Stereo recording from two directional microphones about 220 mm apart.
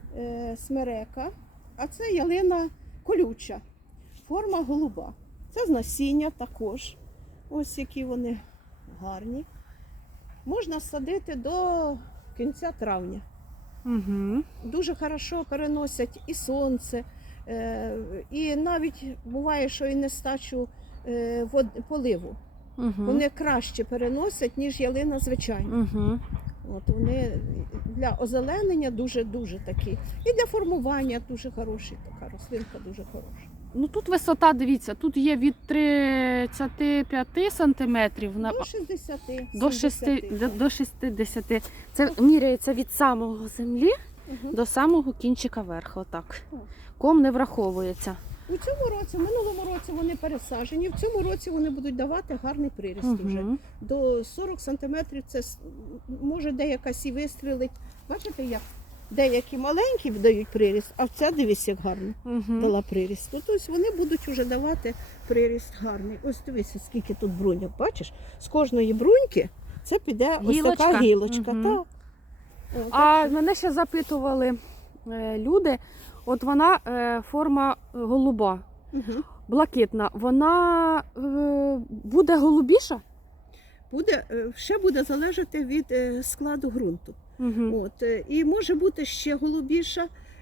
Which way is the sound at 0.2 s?
35° left (ahead or behind).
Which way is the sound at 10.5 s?
35° left (ahead or behind).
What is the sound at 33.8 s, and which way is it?
Speech, centre (ahead or behind).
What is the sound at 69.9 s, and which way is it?
Speech, 25° left (ahead or behind).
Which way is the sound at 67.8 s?
30° left (ahead or behind).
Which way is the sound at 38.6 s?
40° left (ahead or behind).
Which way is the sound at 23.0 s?
40° left (ahead or behind).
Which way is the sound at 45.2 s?
Centre (ahead or behind).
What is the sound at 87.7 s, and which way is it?
Speech, 55° left (ahead or behind).